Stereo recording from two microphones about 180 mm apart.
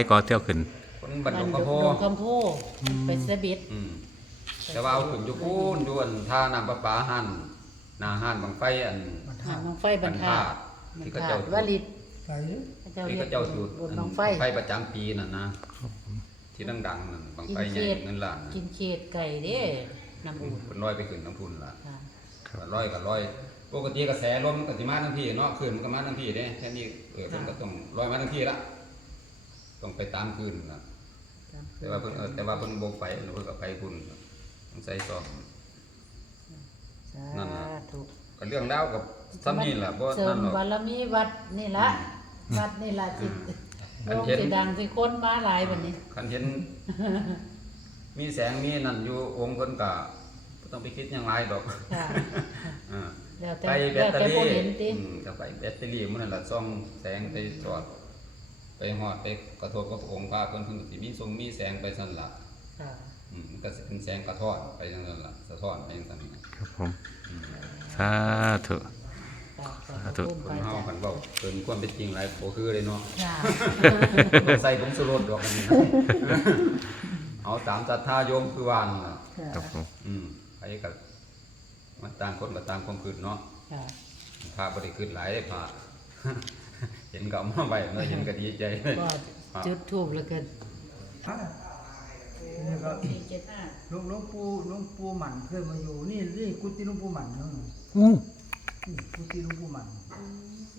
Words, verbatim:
ก็เที่ยวขึ้นคนบันดงคำโพคำโพเป็นเสบิดแต่ว่าเอาขึ้นอยู่พูนอยู่อันท่าน้ำประปาหันนาหันบางไฟอันหันบางไฟบรรทัดที่ก็เจ้าวลิตที่ก็เจ้าจุดไฟประจำปีนั่นนะที่ดังๆนั่นบางไฟใหญ่เงินล้านกินเขียดไก่เด้น้ำอุ่นเป็นร้อยไปขึ้นน้ำพุนละร้อยกับร้อยปกติกระแสลมกติมาทั้งพี่เนาะขึ้นมันก็มาทั้งพี่เด้แค่นี้เออเพิ่นก็ต้องร้อยมาทั้งพี่ละต้องไปตามคืนนะแต่ว่าเพิ่นแต่ว่าเพิ่นโบกไปเพิ่นก็ไปคุณต้องใส่ซองนั่นนะก็เรื่องดาวกับซ้ำนี่แหละบ่นั่นหรอกบารมีวัดนี่ละวัดนี่ละจิตโลกสิดังสิคนมาหลายบัดนี้คันเห็นมีแสงมีนั่นอยู่องค์เพิ่นก็บ่ต้องไปคิดหยังหลายดอกค่ะอ่าไปแบตเตอรี่อืมจะไปแบตเตอรี่มันนั่นล่ะส่องแสงไปจอดไปฮอดไปกระทบกับองค์พระเพิ่นเพิ่นสิมีทรงมีแสงไปซั่นล่ะค่ะอืมก็สิเป็นแสงกระท้อนไปจังซั่นล่ะสะท้อนไปจังซั่นครับผมสาธุสาธุคนเฮาคันเว้าเกินความเป็นจริงหลายบ่คือเลยเนาะค่ะใส่ผงชูรสดอกอันนี้เอาตามศรัทธาโยมคือว่านั่นล่ะครับผมอืมไปกับมันต่างคนก็ต่างความคิดเนาะค่ะพระบ่ได้คิดหลายพระเห็นก็เอามาไว้เนาะเห็นก็ดีใจก็จุดธูปแล้วก็สี่เจ็ดห้าหลวงหลวงปู่หลวงปู่หมั่นเคยมาอยู่นี่นี่กุฏิหลวงปู่หมั่นเนาะอือกุฏิหลวงปู่หมั่น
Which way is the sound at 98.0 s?
20° left (ahead or behind).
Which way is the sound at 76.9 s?
5° left (ahead or behind).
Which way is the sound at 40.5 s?
25° right (ahead or behind).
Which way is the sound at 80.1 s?
15° right (ahead or behind).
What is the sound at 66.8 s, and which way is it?
Speech, 5° left (ahead or behind).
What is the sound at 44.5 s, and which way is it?
A woman's voice, 25° right (ahead or behind).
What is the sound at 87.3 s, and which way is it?
Speech, 10° right (ahead or behind).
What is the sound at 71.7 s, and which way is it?
Speech, 10° right (ahead or behind).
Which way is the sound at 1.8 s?
35° right (ahead or behind).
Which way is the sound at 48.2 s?
15° right (ahead or behind).